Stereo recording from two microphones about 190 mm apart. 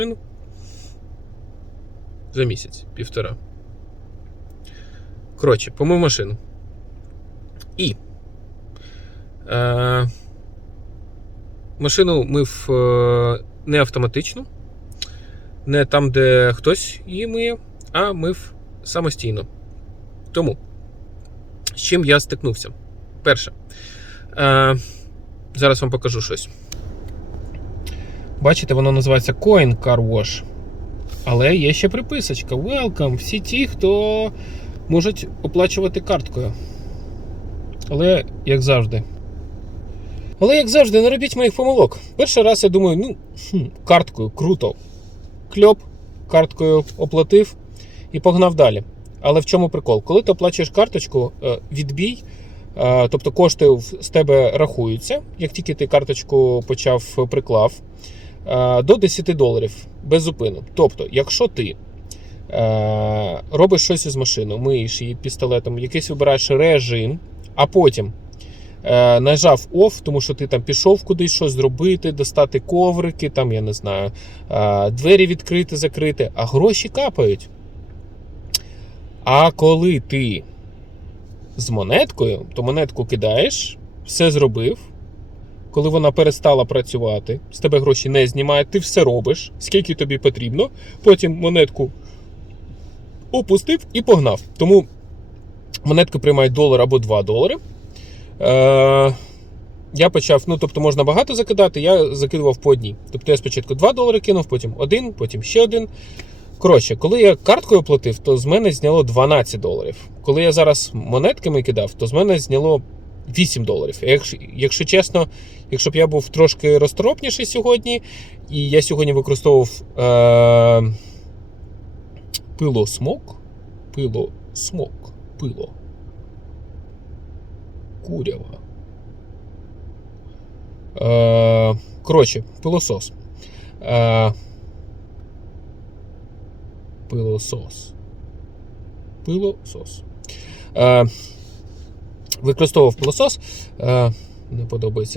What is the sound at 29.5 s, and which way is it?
Speech, 45° right (ahead or behind).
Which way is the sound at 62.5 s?
5° left (ahead or behind).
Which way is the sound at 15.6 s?
10° left (ahead or behind).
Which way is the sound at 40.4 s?
Centre (ahead or behind).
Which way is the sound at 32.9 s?
45° right (ahead or behind).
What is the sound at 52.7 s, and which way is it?
Speech, centre (ahead or behind).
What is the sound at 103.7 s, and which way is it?
Speech, 5° left (ahead or behind).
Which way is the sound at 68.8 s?
5° left (ahead or behind).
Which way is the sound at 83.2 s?
5° left (ahead or behind).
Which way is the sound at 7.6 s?
10° left (ahead or behind).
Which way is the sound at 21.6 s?
10° left (ahead or behind).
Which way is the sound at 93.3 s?
5° left (ahead or behind).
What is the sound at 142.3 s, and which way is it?
Speech, 5° left (ahead or behind).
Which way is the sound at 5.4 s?
5° left (ahead or behind).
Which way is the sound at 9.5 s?
10° left (ahead or behind).